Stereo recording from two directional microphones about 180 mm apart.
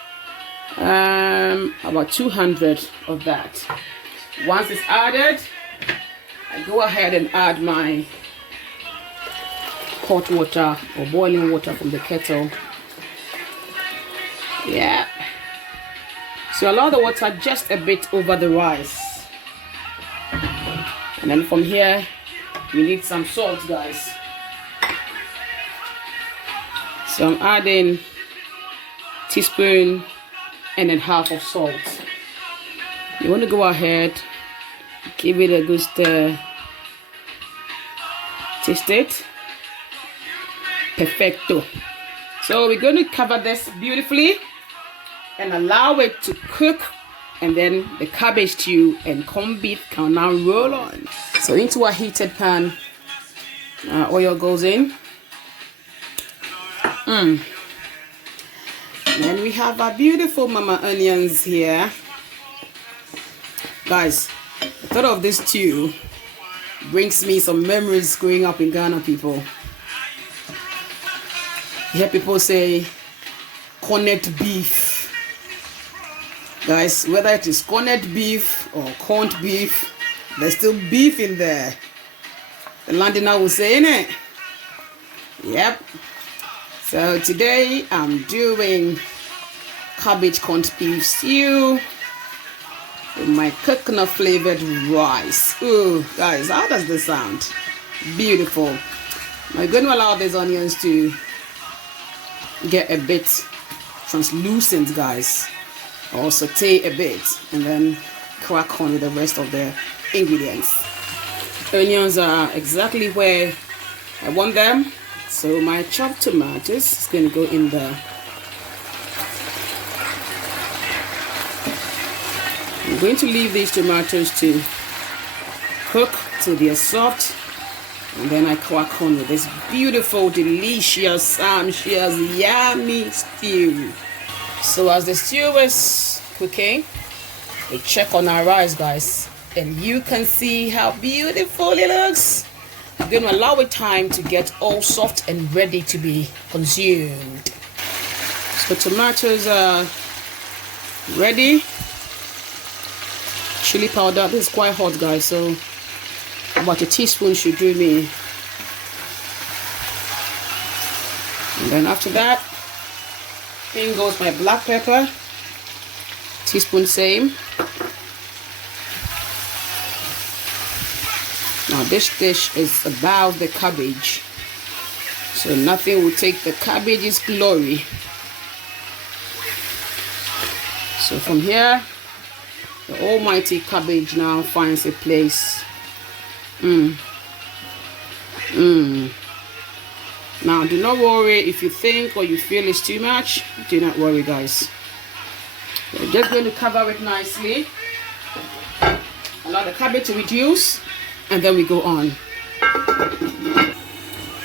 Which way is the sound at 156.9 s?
30° right (ahead or behind).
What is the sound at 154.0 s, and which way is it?
Speech, 40° right (ahead or behind).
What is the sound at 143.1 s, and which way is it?
A woman's voice, 40° right (ahead or behind).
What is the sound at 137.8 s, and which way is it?
A woman's voice, 40° right (ahead or behind).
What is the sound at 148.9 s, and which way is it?
A woman's voice, 45° right (ahead or behind).